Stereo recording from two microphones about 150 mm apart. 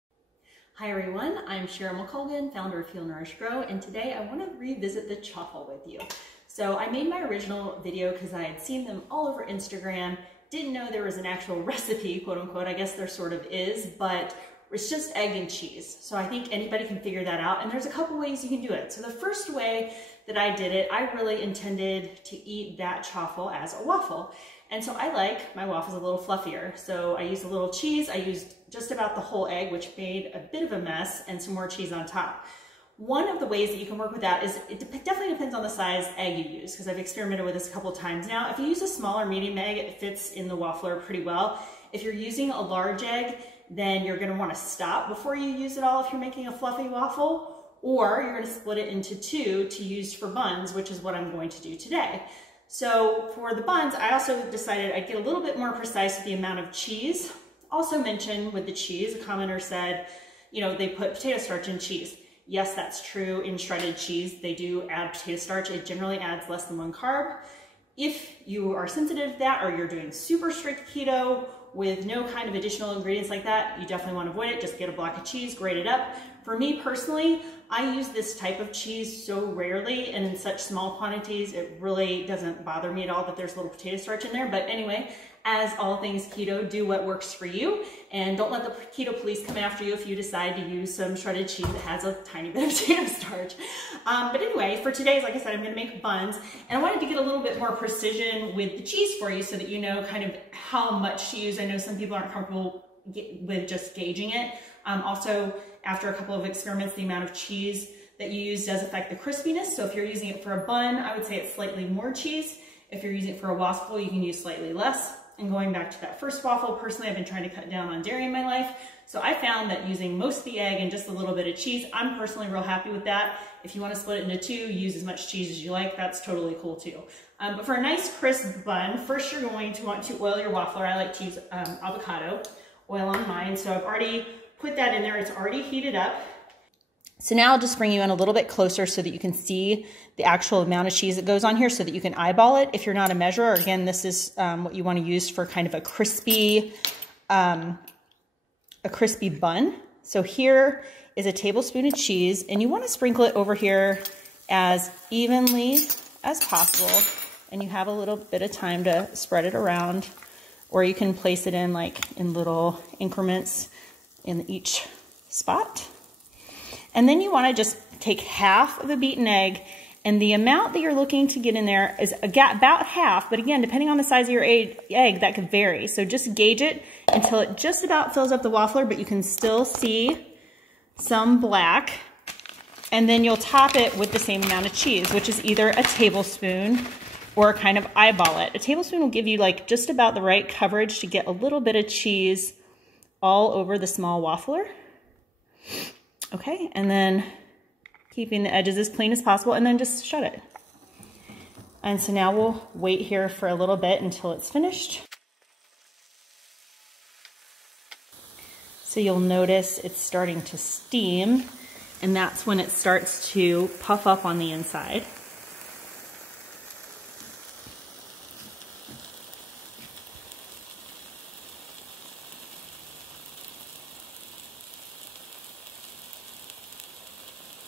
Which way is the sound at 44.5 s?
Centre (ahead or behind).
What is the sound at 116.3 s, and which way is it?
A woman's voice, 5° right (ahead or behind).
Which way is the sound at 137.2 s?
5° right (ahead or behind).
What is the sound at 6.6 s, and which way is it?
A woman's voice, centre (ahead or behind).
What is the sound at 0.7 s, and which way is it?
A woman's voice, centre (ahead or behind).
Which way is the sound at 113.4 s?
10° right (ahead or behind).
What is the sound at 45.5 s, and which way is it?
A woman's voice, centre (ahead or behind).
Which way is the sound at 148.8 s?
5° right (ahead or behind).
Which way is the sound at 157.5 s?
5° left (ahead or behind).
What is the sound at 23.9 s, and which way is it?
A woman's voice, centre (ahead or behind).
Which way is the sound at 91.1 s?
Centre (ahead or behind).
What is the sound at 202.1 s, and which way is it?
Speech, 5° right (ahead or behind).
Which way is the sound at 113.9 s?
5° right (ahead or behind).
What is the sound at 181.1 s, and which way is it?
Speech, centre (ahead or behind).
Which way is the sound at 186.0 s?
Centre (ahead or behind).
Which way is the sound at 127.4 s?
5° right (ahead or behind).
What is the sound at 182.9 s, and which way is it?
Speech, centre (ahead or behind).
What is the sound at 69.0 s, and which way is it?
Speech, centre (ahead or behind).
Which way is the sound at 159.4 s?
5° left (ahead or behind).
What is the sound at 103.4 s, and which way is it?
A woman's voice, 5° right (ahead or behind).